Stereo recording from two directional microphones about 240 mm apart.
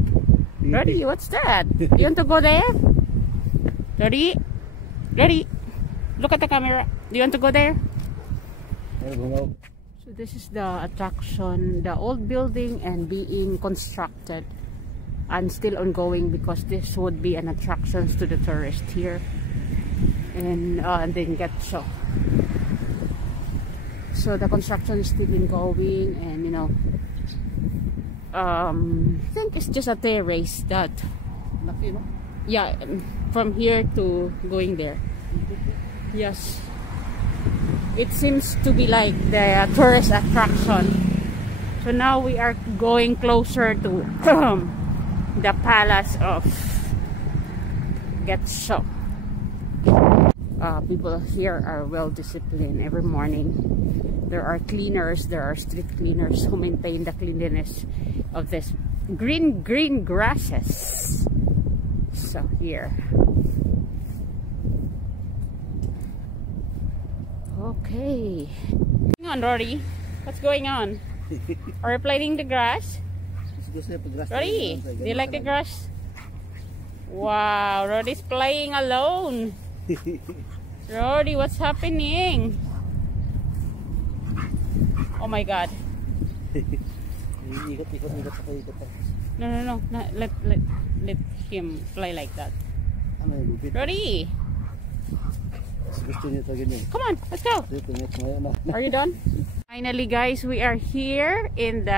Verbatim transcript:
Ready? What's that? You want to go there? Ready? Ready? Look at the camera. Do you want to go there? So this is the attraction, the old building and being constructed and still ongoing, because this would be an attraction to the tourists here in uh, Dingetso. So the construction is still ongoing, and you know, um, I think it's just a terrace that, yeah, from here to going there. Yes, it seems to be like the tourist attraction. So now we are going closer to the palace of Getso. Uh, people here are well disciplined. Every morning there are cleaners, there are street cleaners who maintain the cleanliness of this green green grasses. So here, okay. What's going on, Rory? What's going on? Are you planting the grass? Rory, do you like the grass? Wow, Rory's playing alone. Rory, what's happening? Oh my God. No, no, no, no. Let, let, let him play like that. Rory! Come on, let's go. Are you done? Finally, guys, we are here in the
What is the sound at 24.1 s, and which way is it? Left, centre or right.
Speech, centre.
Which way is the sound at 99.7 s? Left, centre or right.
Centre.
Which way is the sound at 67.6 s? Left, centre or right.
Centre.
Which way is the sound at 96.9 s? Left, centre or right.
Centre.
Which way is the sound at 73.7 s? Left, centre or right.
Left.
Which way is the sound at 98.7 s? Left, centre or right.
Centre.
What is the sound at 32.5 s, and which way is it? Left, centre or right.
Speech, left.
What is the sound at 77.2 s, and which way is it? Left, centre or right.
Speech, centre.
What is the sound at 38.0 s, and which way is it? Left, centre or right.
Speech, centre.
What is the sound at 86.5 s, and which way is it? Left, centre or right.
Speech, left.